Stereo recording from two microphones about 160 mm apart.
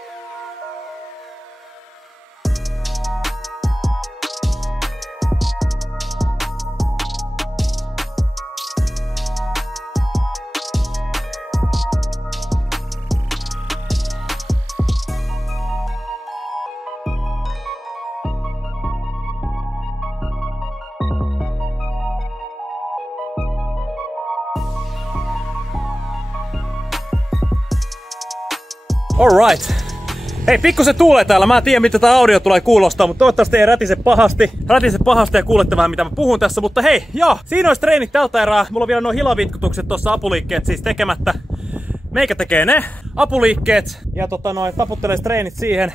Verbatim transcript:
Alright. Hei, pikkusen tuulee täällä. Mä en tiedä, mitä tää audio tulee kuulostaa, mutta toivottavasti ei rätise pahasti. Rätise pahasti ja kuulette vähän, mitä mä puhun tässä. Mutta hei, joo, siinä olisi treenit tältä erää. Mulla on vielä nuo hilavitkutukset tossa, apuliikkeet siis tekemättä. Meikä tekee ne apuliikkeet ja tota noin, taputtelee treenit siihen.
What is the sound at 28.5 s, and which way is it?
Speech, centre (ahead or behind).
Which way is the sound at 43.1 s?
5° right (ahead or behind).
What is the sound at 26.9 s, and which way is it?
Music, centre (ahead or behind).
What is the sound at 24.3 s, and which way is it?
Music, centre (ahead or behind).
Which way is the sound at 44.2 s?
15° right (ahead or behind).